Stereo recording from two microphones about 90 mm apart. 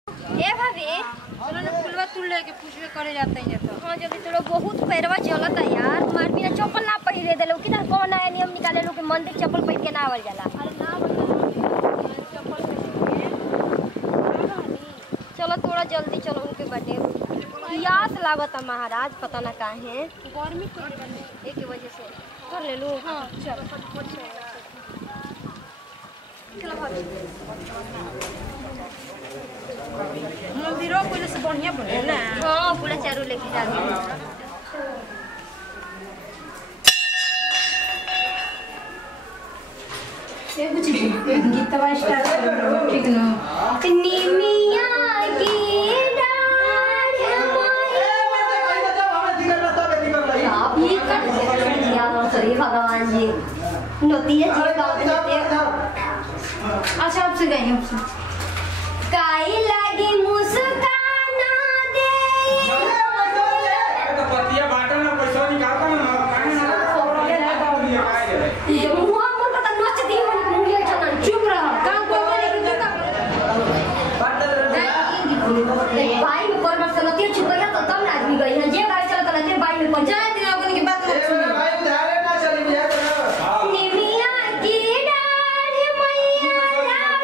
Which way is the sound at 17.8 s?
15° left (ahead or behind).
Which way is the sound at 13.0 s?
65° left (ahead or behind).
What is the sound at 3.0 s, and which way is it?
Speech, centre (ahead or behind).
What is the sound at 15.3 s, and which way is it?
Speech, 15° left (ahead or behind).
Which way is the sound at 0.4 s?
5° right (ahead or behind).